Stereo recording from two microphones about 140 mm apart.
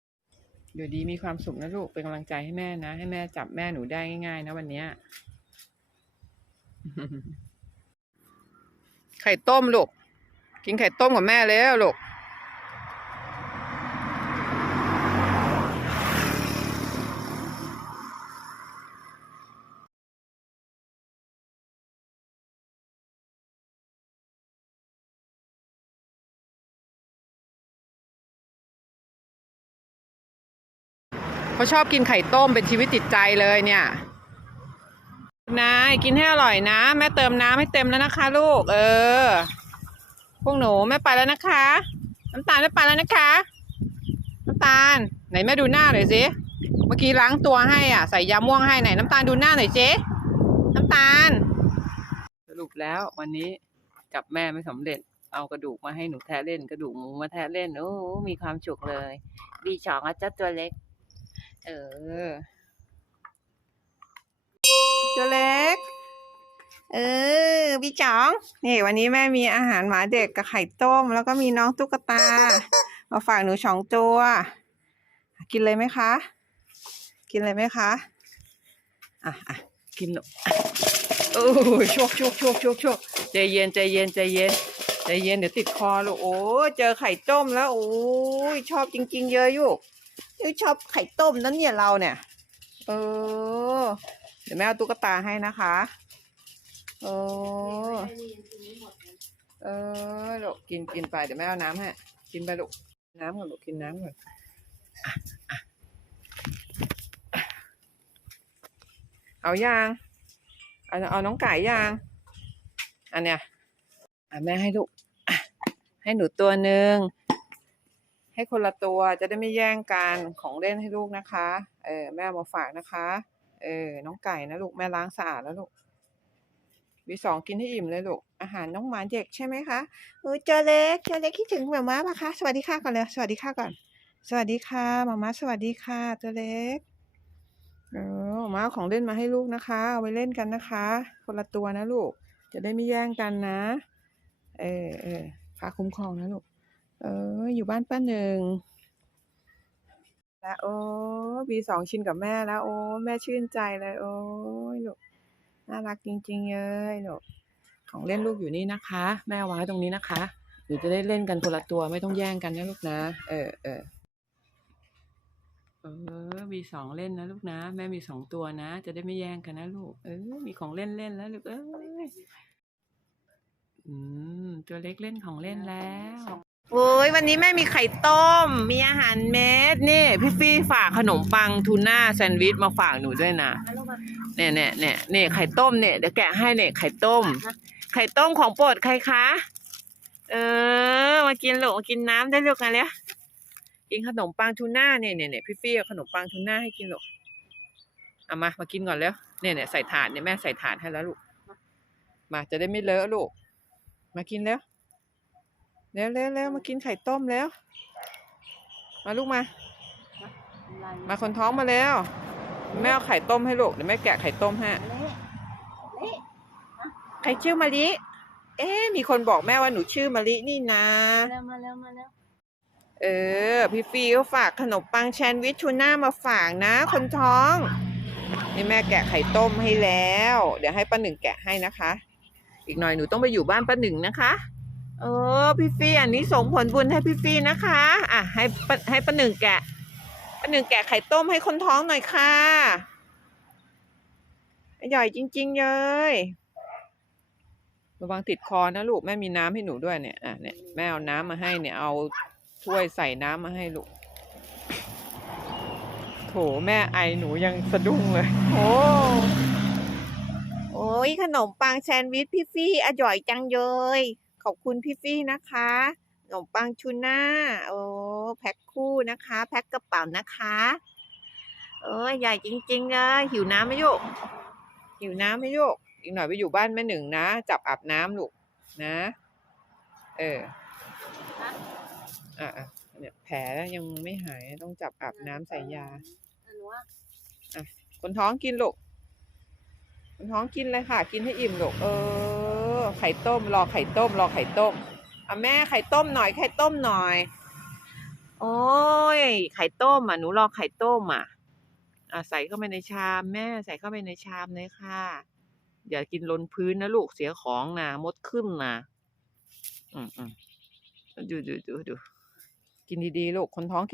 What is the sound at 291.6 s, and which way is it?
Vehicle, 10° left (ahead or behind).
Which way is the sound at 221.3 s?
25° right (ahead or behind).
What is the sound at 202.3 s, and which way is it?
Speech, centre (ahead or behind).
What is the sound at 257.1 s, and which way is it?
Speech, 30° left (ahead or behind).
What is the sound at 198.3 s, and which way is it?
Speech, centre (ahead or behind).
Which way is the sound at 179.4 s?
15° right (ahead or behind).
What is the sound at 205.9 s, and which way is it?
Speech, 5° left (ahead or behind).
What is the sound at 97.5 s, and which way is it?
Speech, 15° right (ahead or behind).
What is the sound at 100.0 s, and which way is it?
A woman's voice, 35° right (ahead or behind).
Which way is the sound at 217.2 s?
10° left (ahead or behind).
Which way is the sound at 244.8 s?
5° left (ahead or behind).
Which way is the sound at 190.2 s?
5° right (ahead or behind).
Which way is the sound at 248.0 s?
10° left (ahead or behind).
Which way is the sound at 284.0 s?
5° left (ahead or behind).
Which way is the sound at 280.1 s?
5° left (ahead or behind).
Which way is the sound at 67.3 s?
5° right (ahead or behind).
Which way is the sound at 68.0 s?
5° right (ahead or behind).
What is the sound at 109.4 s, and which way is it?
Speech, 15° right (ahead or behind).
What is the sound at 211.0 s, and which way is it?
Speech, 5° left (ahead or behind).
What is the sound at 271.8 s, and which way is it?
Speech, 10° left (ahead or behind).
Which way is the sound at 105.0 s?
Centre (ahead or behind).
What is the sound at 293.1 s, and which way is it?
Speech, 25° left (ahead or behind).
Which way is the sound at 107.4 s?
70° right (ahead or behind).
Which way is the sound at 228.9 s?
20° left (ahead or behind).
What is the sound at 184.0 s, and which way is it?
Speech, centre (ahead or behind).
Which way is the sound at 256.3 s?
Centre (ahead or behind).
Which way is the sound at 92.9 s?
10° right (ahead or behind).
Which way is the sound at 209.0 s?
5° left (ahead or behind).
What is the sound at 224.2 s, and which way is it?
Speech, centre (ahead or behind).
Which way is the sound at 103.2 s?
10° right (ahead or behind).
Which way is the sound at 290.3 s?
10° left (ahead or behind).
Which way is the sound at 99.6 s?
40° right (ahead or behind).